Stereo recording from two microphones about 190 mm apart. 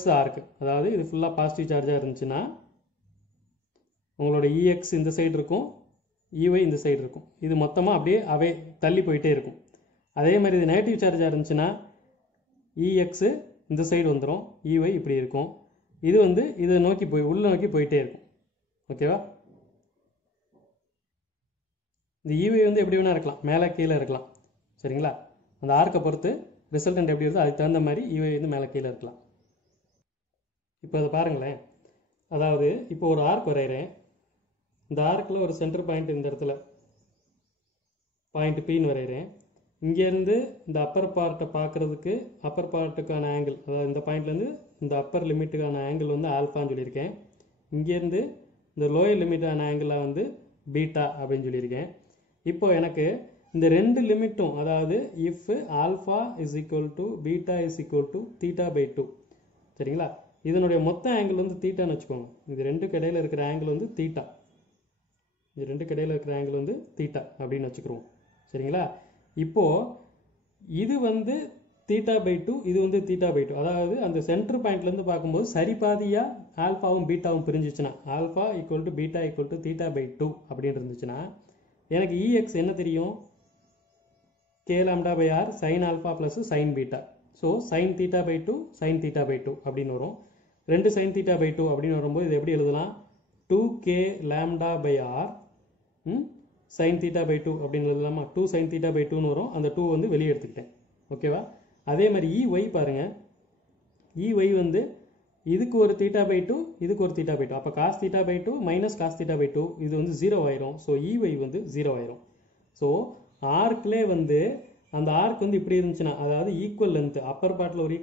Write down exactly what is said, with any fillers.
Arc, அதாவது இது ஃபுல்லாக பாசிட்டிவ் சார்ஜாக இருந்துச்சுன்னா உங்களோட இஎக்ஸ் இந்த சைடு இருக்கும், இஒய் இந்த சைடு இருக்கும். இது மொத்தமாக அப்படியே அவே தள்ளி போயிட்டே இருக்கும். அதே மாதிரி இது நெகட்டிவ் சார்ஜாக இருந்துச்சுன்னா இஎக்ஸு இந்த சைடு வந்துடும், இஒய் இப்படி இருக்கும். இது வந்து இதை நோக்கி போய் உள்ளே நோக்கி போயிட்டே இருக்கும். ஓகேவா? இந்த இஒய் வந்து எப்படி வேணால் இருக்கலாம், மேலே கீழே இருக்கலாம். சரிங்களா? அந்த ஆர்க்கை பொறுத்து ரிசல்டன்ட் எப்படி இருக்கோ அதுக்கு தகுந்த மாதிரி இஒய் வந்து மேலே கீழே இருக்கலாம். இப்போ அதை பாருங்களேன். அதாவது இப்போ ஒரு ஆர்க் வரைகிறேன். இந்த ஆர்க்கில் ஒரு சென்டர் பாயிண்ட் இந்த இடத்துல பாயிண்ட் பின்னு வரைகிறேன். இங்கேருந்து இந்த அப்பர் பார்ட்டை பார்க்குறதுக்கு அப்பர் பார்ட்டுக்கான ஆங்கிள், அதாவது இந்த பாயிண்ட்லேருந்து இந்த அப்பர் லிமிட்டுக்கான ஆங்கிள் வந்து ஆல்ஃபான்னு சொல்லியிருக்கேன். இங்கேருந்து இந்த லோயர் லிமிட்டான ஆங்கிளாக வந்து பீட்டா அப்படின்னு சொல்லியிருக்கேன். இப்போ எனக்கு இந்த ரெண்டு லிமிட்டும், அதாவது if alpha is equal to beta is equal to theta by two, சரிங்களா? இதனுடைய மொத்த ஆங்கிள் வந்து தீட்டான்னு வச்சுக்கோங்க. இது ரெண்டு கடையில் இருக்கிற ஆங்கிள் வந்து தீட்டா, இது ரெண்டு கடையில் இருக்கிற ஆங்கிள் வந்து தீட்டா அப்படின்னு வச்சுக்கிறோம். சரிங்களா? இப்போது இது வந்து தீட்டா பை டூ, இது வந்து தீட்டா பை டூ. அதாவது அந்த சென்டர் பாயிண்ட்லேருந்து பார்க்கும்போது சரிபாதியாக ஆல்ஃபாவும் பீட்டாவும் பிரிஞ்சிச்சுன்னா, alpha equal to beta equal to theta by two அப்படின்னு இருந்துச்சுன்னா எனக்கு இஎக்ஸ் என்ன தெரியும்? K lambda by R sign alpha plus sine beta. So sine theta by two sine theta by two அப்படின்னு வரும். ரெண்டு சைன் தீட்டா பை டூ அப்படின்னு வரும்போது இது எப்படி எழுதலாம்? Two K lambda by R sine theta by two அப்படின்னு எழுதலாமா? டூ சைன் தீட்டா பை டூன்னு வரும். அந்த டூ வந்து வெளியே எடுத்துக்கிட்டேன். ஓகேவா? அதே மாதிரி இஒய் பாருங்கள். இஒய் வந்து இதுக்கு ஒரு தீட்டா பை டூ, இதுக்கு ஒரு தீட்டா பை டூ. அப்போ cos theta by two minus cos theta by two, இது வந்து ஜீரோ ஆயிரும். ஸோ இஒய் வந்து ஜீரோ ஆயிரும். ஸோ ஆர்க்லே வந்து அந்த ஆர்க் வந்து இப்படி இருந்துச்சுன்னா, அதாவது ஈக்குவல் லென்த், அப்பர் பார்ட்டில் ஒரு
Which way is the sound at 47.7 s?
40° left (ahead or behind).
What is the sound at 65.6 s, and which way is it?
Speech, 45° left (ahead or behind).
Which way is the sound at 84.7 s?
45° left (ahead or behind).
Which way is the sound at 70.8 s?
45° left (ahead or behind).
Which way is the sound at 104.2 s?
45° left (ahead or behind).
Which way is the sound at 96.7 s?
45° left (ahead or behind).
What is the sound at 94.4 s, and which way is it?
A man's voice, 45° left (ahead or behind).